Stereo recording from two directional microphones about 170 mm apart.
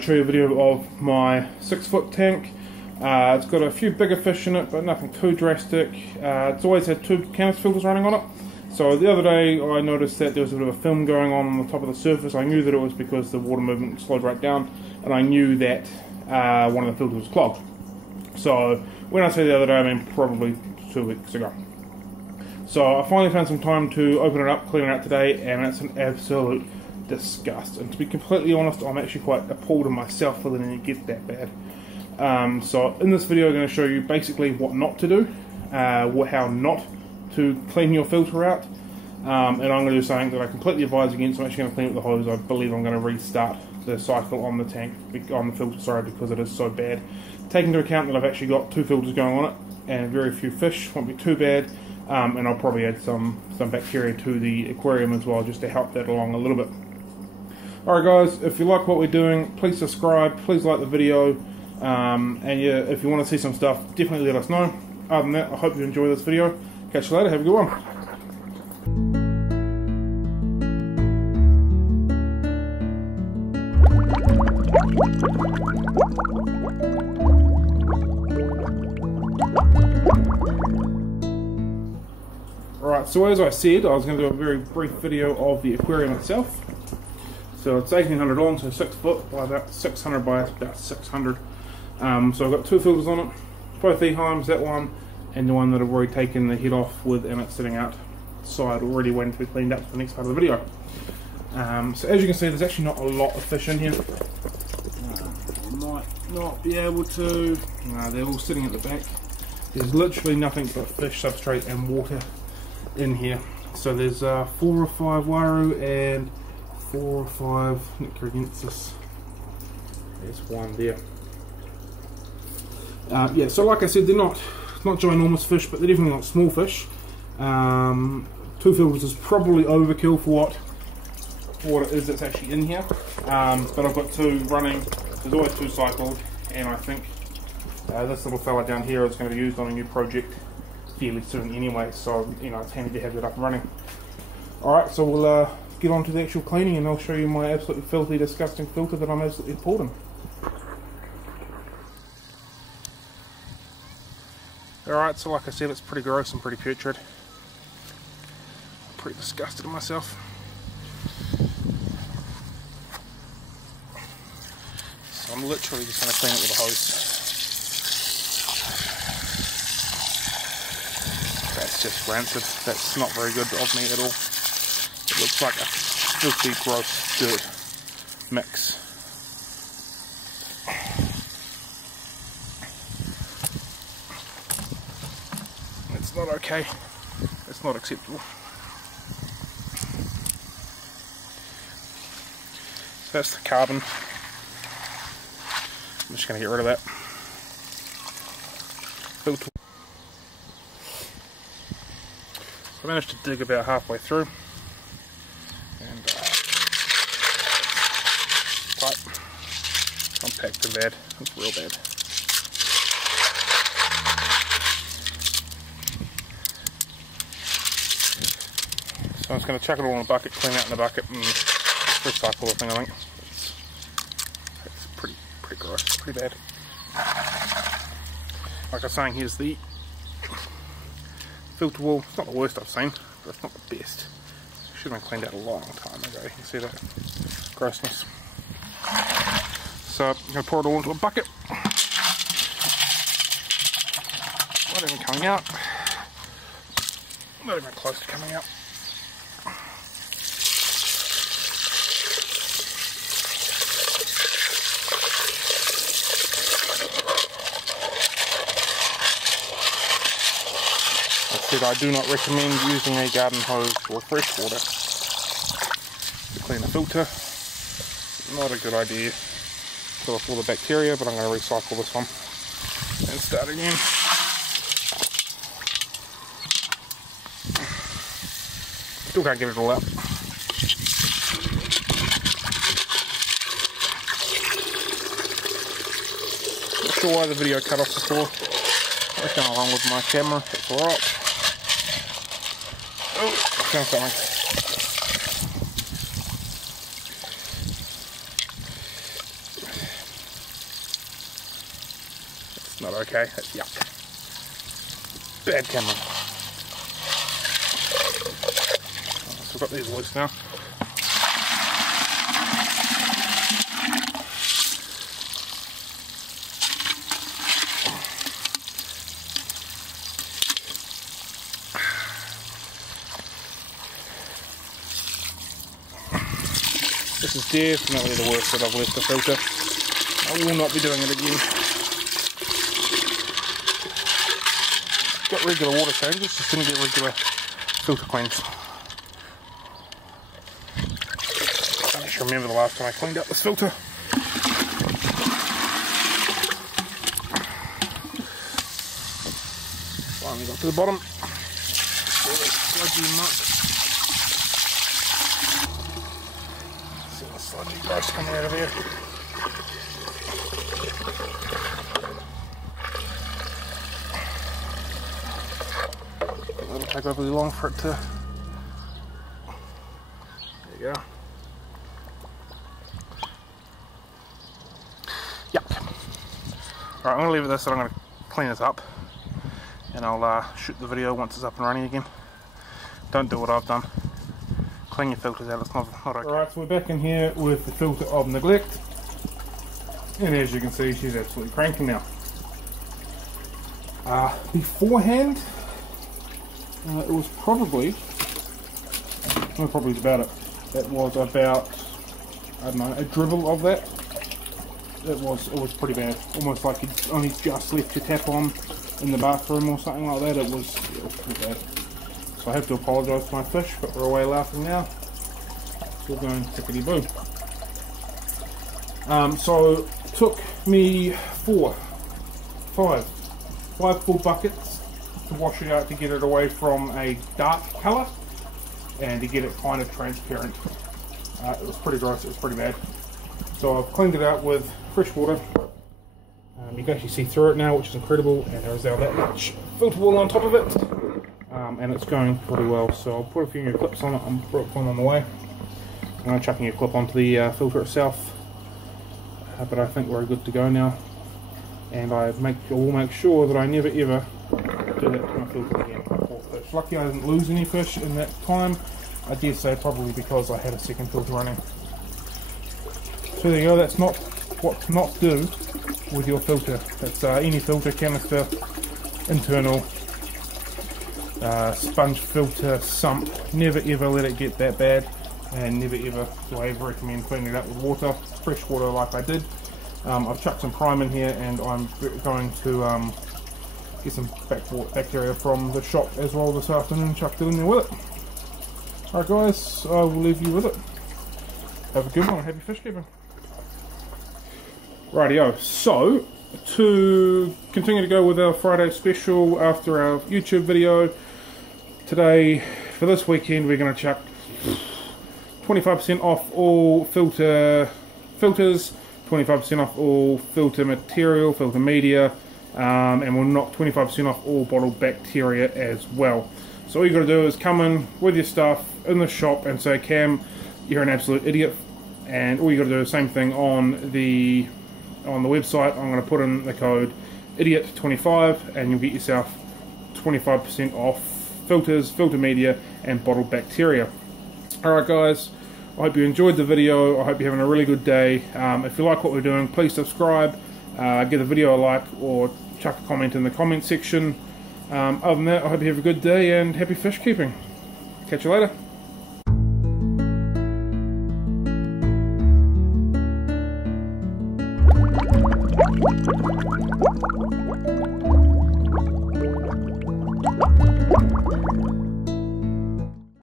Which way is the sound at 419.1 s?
10° left (ahead or behind).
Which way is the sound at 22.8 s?
Centre (ahead or behind).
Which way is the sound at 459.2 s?
20° left (ahead or behind).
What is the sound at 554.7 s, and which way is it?
Music, centre (ahead or behind).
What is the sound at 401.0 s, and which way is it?
Speech, 10° left (ahead or behind).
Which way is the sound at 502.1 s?
5° left (ahead or behind).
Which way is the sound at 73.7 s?
Centre (ahead or behind).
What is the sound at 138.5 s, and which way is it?
Speech, 10° left (ahead or behind).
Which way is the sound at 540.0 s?
Centre (ahead or behind).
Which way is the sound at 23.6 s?
Centre (ahead or behind).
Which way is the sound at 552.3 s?
Centre (ahead or behind).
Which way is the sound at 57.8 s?
Centre (ahead or behind).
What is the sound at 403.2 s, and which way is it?
Speech, 15° left (ahead or behind).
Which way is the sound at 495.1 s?
10° left (ahead or behind).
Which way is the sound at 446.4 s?
Centre (ahead or behind).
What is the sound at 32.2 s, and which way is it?
Speech, centre (ahead or behind).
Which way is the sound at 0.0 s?
Centre (ahead or behind).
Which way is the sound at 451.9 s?
5° right (ahead or behind).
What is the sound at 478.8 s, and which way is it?
Speech, 25° left (ahead or behind).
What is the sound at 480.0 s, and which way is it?
Speech, 15° left (ahead or behind).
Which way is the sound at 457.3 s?
10° left (ahead or behind).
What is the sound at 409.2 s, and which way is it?
Speech, 10° left (ahead or behind).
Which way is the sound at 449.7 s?
5° right (ahead or behind).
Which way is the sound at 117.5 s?
20° left (ahead or behind).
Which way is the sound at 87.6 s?
5° right (ahead or behind).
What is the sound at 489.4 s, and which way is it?
Speech, 15° left (ahead or behind).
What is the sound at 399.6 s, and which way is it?
Speech, 25° left (ahead or behind).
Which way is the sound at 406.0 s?
15° left (ahead or behind).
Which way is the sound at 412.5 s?
10° left (ahead or behind).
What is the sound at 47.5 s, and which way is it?
Speech, centre (ahead or behind).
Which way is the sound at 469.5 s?
10° left (ahead or behind).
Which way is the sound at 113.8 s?
Centre (ahead or behind).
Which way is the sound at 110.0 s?
10° left (ahead or behind).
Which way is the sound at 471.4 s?
15° left (ahead or behind).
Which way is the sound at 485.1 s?
20° left (ahead or behind).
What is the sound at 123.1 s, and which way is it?
Speech, 15° left (ahead or behind).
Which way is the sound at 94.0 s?
5° left (ahead or behind).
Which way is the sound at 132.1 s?
5° left (ahead or behind).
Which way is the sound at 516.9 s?
Centre (ahead or behind).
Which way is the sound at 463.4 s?
10° left (ahead or behind).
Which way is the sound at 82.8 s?
Centre (ahead or behind).